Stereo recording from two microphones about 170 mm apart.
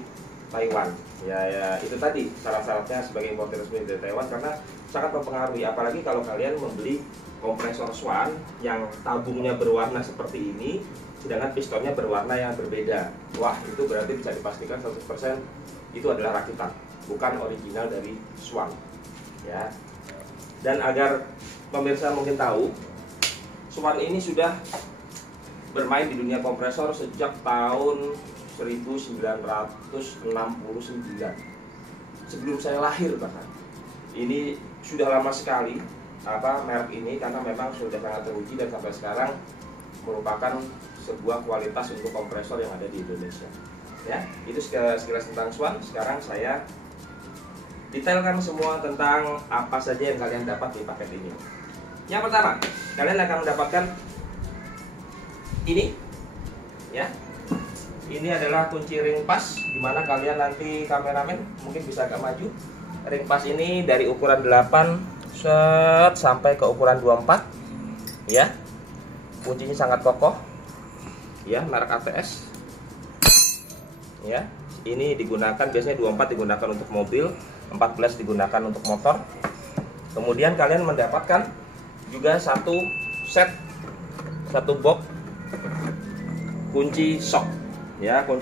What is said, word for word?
Taiwan. Ya, ya itu tadi syarat-syaratnya sebagai importer resmi dari Taiwan karena sangat mempengaruhi. Apalagi kalau kalian membeli kompresor Swan yang tabungnya berwarna seperti ini, sedangkan pistonnya berwarna yang berbeda. Wah, itu berarti bisa dipastikan seratus persen itu adalah rakitan, bukan original dari Swan. Ya. Dan agar pemirsa mungkin tahu, Swan ini sudah bermain di dunia kompresor sejak tahun seribu sembilan ratus enam puluh sembilan, sebelum saya lahir bahkan. Ini sudah lama sekali apa merek ini karena memang sudah sangat teruji dan sampai sekarang merupakan sebuah kualitas untuk kompresor yang ada di Indonesia. Ya, itu sekilas tentang Swan. Sekarang saya detailkan semua tentang apa saja yang kalian dapat di paket ini. Yang pertama, kalian akan mendapatkan ini, ya. Ini adalah kunci ring pas, dimana kalian nanti kameramen mungkin bisa agak maju. Ring pas ini dari ukuran delapan set sampai ke ukuran dua puluh empat, ya. Kuncinya sangat kokoh, ya, merek A T S, ya. Ini digunakan biasanya dua puluh empat digunakan untuk mobil, empat belas digunakan untuk motor. Kemudian kalian mendapatkan juga satu set, satu box kunci shock. Ya, kunci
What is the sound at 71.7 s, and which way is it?
Speech, 30° left (ahead or behind).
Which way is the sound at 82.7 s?
Centre (ahead or behind).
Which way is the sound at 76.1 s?
45° left (ahead or behind).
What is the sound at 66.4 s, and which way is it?
Speech, 25° left (ahead or behind).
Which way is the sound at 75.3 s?
25° left (ahead or behind).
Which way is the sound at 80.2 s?
20° left (ahead or behind).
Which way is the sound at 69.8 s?
20° left (ahead or behind).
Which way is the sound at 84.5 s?
35° left (ahead or behind).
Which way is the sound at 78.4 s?
20° left (ahead or behind).